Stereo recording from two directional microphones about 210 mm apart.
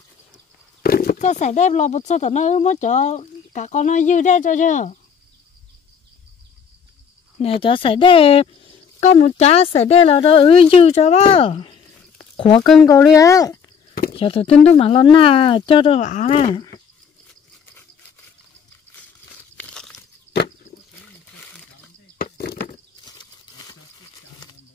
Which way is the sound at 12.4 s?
25° left (ahead or behind).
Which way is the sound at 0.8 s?
45° left (ahead or behind).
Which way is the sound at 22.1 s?
45° left (ahead or behind).